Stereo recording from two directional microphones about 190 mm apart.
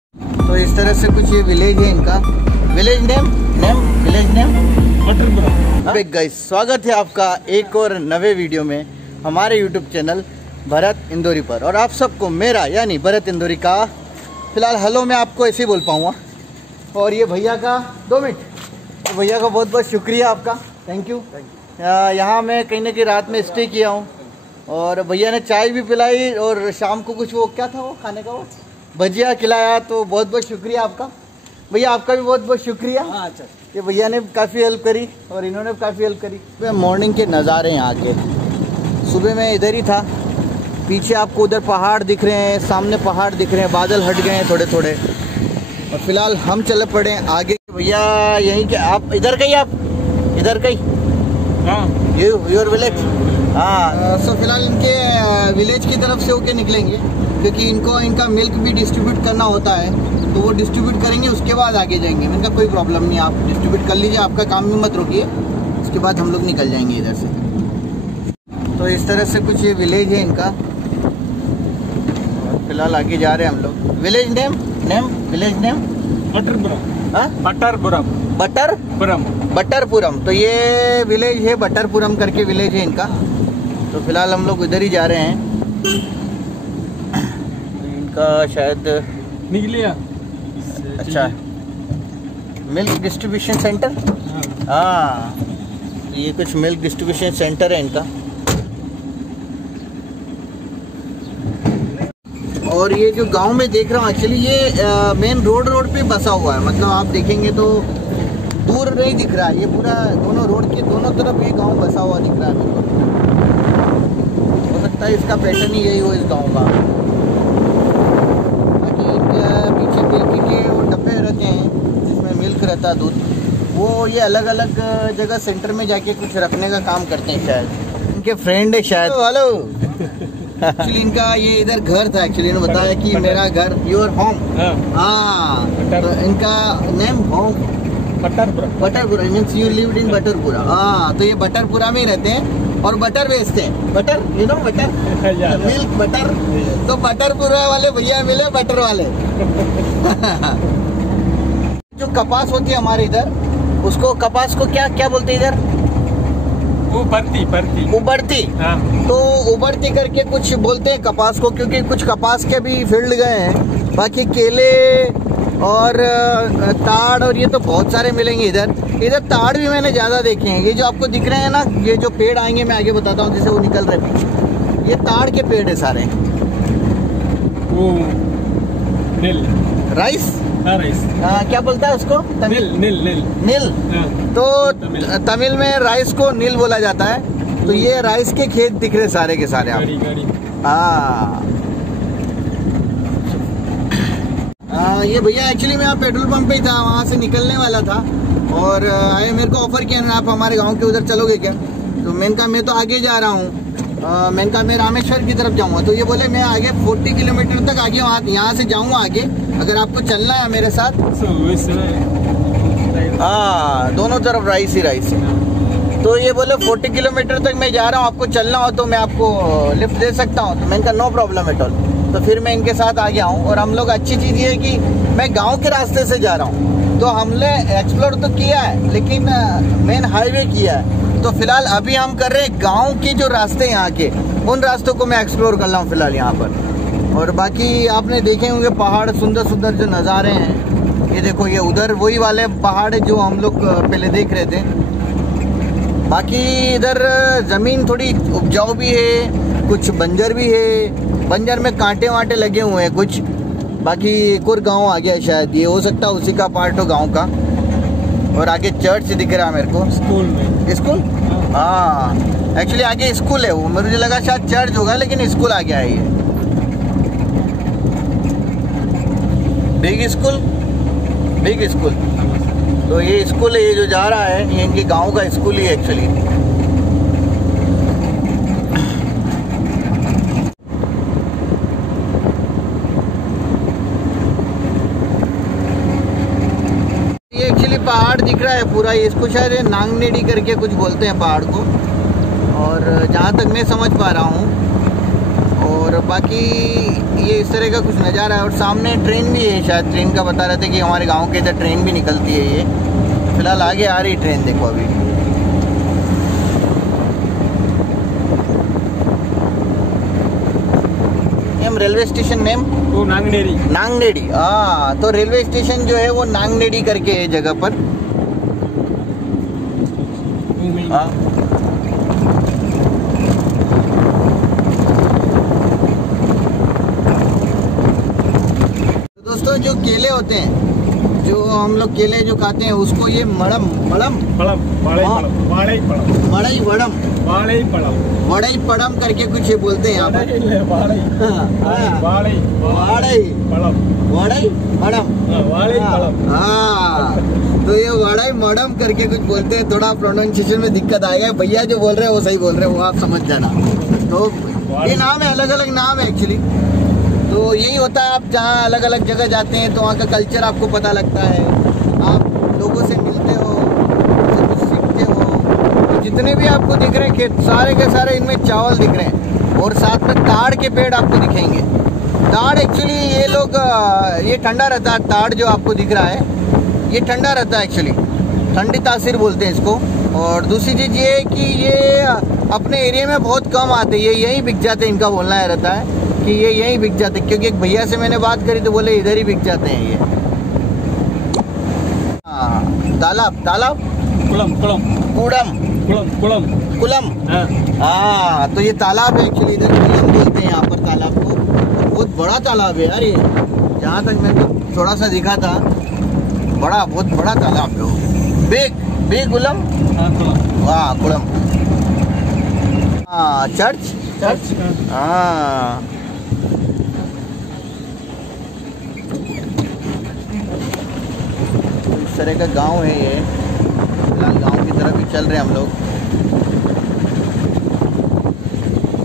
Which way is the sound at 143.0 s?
25° left (ahead or behind).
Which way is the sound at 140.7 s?
30° left (ahead or behind).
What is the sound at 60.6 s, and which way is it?
Speech, 20° left (ahead or behind).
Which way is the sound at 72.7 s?
Centre (ahead or behind).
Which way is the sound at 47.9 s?
5° right (ahead or behind).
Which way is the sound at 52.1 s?
15° right (ahead or behind).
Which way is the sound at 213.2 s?
5° right (ahead or behind).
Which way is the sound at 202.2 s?
20° left (ahead or behind).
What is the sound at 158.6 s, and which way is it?
Speech, 15° left (ahead or behind).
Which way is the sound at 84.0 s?
Centre (ahead or behind).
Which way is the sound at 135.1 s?
30° left (ahead or behind).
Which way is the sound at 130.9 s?
35° left (ahead or behind).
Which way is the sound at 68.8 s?
15° left (ahead or behind).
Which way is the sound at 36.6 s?
20° left (ahead or behind).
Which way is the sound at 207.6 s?
30° left (ahead or behind).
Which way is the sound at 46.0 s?
30° right (ahead or behind).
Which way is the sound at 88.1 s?
10° right (ahead or behind).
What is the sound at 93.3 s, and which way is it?
Speech, 10° right (ahead or behind).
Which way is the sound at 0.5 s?
10° left (ahead or behind).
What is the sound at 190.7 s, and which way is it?
Vehicle, 15° left (ahead or behind).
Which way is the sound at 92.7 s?
Centre (ahead or behind).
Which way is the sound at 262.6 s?
Centre (ahead or behind).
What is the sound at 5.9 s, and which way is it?
A man's voice, 5° left (ahead or behind).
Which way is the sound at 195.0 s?
20° left (ahead or behind).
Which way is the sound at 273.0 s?
5° right (ahead or behind).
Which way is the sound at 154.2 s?
5° right (ahead or behind).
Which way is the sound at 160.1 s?
30° left (ahead or behind).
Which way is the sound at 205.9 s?
20° left (ahead or behind).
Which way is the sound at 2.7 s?
5° left (ahead or behind).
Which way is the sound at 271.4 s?
5° right (ahead or behind).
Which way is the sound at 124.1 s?
15° left (ahead or behind).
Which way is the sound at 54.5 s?
25° left (ahead or behind).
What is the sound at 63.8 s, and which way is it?
Speech, 20° left (ahead or behind).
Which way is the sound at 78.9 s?
Centre (ahead or behind).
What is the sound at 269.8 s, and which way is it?
Speech, centre (ahead or behind).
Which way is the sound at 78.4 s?
15° right (ahead or behind).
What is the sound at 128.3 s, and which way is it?
Speech, 10° left (ahead or behind).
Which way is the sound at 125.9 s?
15° left (ahead or behind).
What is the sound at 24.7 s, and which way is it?
A man's voice, 5° right (ahead or behind).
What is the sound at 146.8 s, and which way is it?
A man's voice, 25° left (ahead or behind).